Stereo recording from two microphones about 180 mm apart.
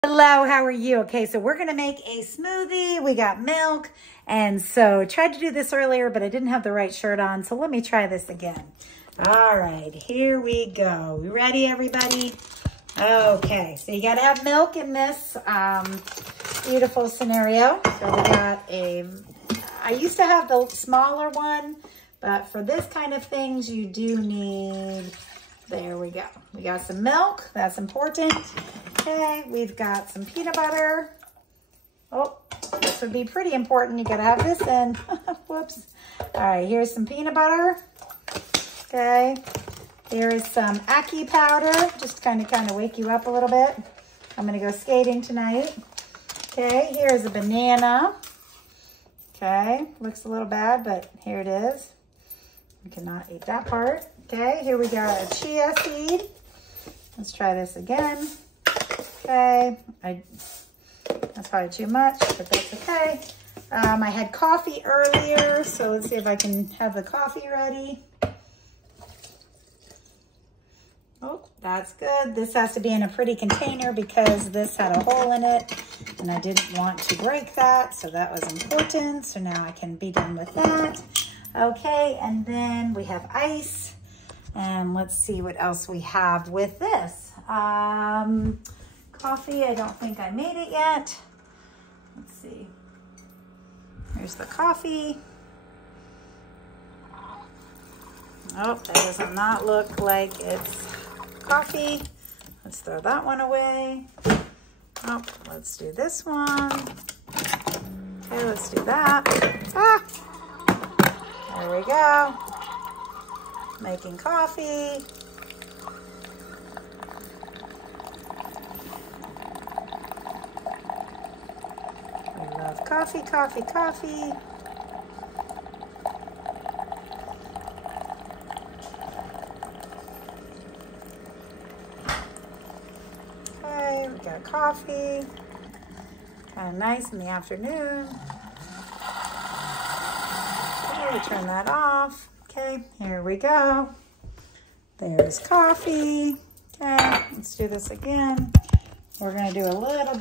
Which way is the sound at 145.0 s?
35° left (ahead or behind).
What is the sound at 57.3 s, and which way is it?
Speech, 20° left (ahead or behind).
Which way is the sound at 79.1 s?
35° left (ahead or behind).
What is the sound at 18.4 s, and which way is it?
Speech, 25° left (ahead or behind).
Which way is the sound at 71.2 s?
25° left (ahead or behind).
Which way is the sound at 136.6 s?
25° left (ahead or behind).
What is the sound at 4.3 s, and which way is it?
Speech, 5° left (ahead or behind).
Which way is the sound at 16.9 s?
25° left (ahead or behind).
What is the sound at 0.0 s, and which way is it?
Speech, centre (ahead or behind).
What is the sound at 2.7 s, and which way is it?
Speech, 20° left (ahead or behind).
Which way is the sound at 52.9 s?
25° left (ahead or behind).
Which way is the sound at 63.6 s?
20° left (ahead or behind).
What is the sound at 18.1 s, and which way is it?
Speech, 5° left (ahead or behind).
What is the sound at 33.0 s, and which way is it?
Speech, 25° left (ahead or behind).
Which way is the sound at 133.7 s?
25° left (ahead or behind).